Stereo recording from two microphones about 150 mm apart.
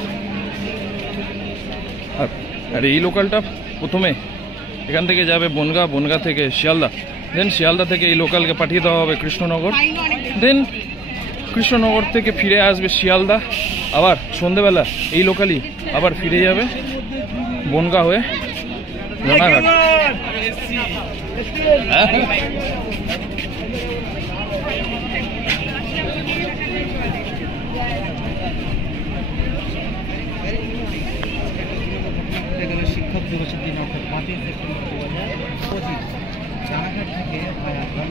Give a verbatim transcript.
আর আর এই লোকালটা প্রথমে এখান থেকে যাবে বনগাঁ, বনগাঁ থেকে শিয়ালদা, দেন শিয়ালদা থেকে এই লোকালকে পাঠিয়ে দেওয়া হবে কৃষ্ণনগর, দেন কৃষ্ণনগর থেকে ফিরে আসবে শিয়ালদা, আবার সন্ধেবেলা এই লোকালই আবার ফিরে যাবে বনগাঁ হয়ে রানাঘাট। শিক্ষক দিবসের দিন অর্থাৎ পাঁচই সেপ্টেম্বর দু হাজার পঁচিশ রানাঘাট থেকে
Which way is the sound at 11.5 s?
10° left (ahead or behind).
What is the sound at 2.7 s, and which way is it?
Speech, 15° left (ahead or behind).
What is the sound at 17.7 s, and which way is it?
Speech, 10° left (ahead or behind).